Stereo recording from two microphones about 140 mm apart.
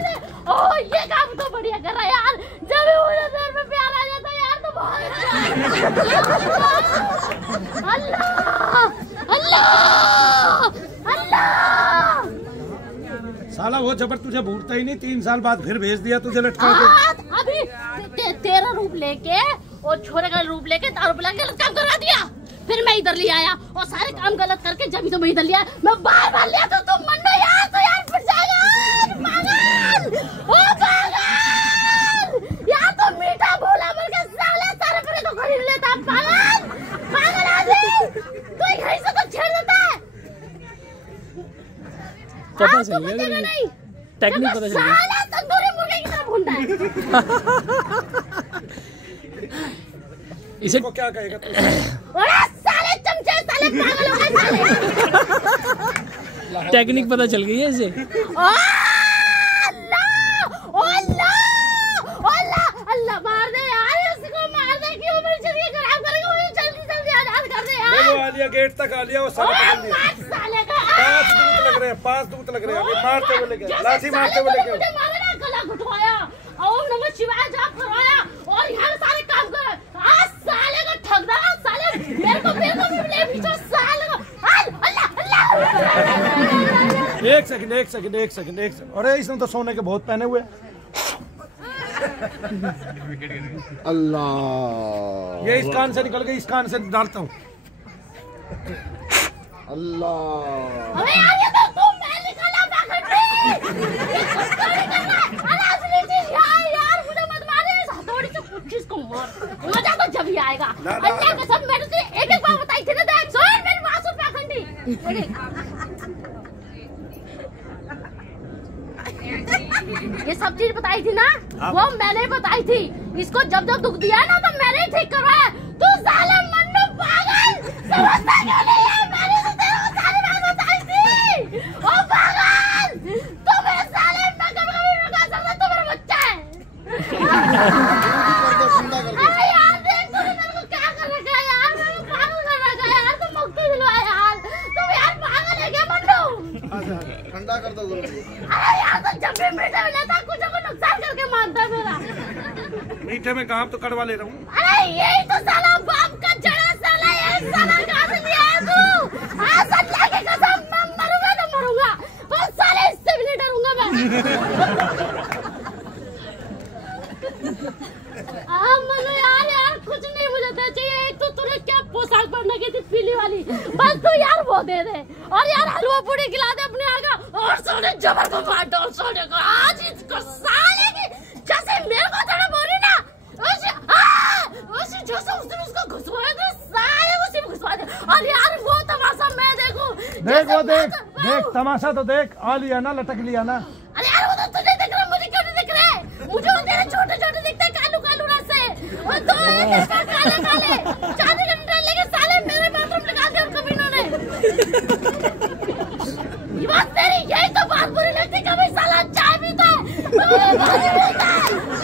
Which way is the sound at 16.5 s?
25° left (ahead or behind).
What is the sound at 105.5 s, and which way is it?
Children playing, 30° right (ahead or behind).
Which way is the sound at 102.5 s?
20° right (ahead or behind).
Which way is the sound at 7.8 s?
10° left (ahead or behind).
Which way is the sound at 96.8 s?
20° right (ahead or behind).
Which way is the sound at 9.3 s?
35° left (ahead or behind).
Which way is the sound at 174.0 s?
15° left (ahead or behind).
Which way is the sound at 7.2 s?
15° right (ahead or behind).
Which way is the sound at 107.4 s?
25° right (ahead or behind).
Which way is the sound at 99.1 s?
25° right (ahead or behind).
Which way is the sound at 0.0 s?
10° right (ahead or behind).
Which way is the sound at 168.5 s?
35° right (ahead or behind).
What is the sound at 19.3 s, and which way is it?
A woman's voice, centre (ahead or behind).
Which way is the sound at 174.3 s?
5° right (ahead or behind).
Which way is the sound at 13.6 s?
30° right (ahead or behind).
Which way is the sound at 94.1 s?
35° right (ahead or behind).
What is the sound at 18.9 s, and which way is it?
A child's voice, 15° left (ahead or behind).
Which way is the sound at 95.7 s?
35° right (ahead or behind).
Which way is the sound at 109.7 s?
35° right (ahead or behind).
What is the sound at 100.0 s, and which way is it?
A man's voice, 40° right (ahead or behind).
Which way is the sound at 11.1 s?
15° left (ahead or behind).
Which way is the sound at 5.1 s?
5° right (ahead or behind).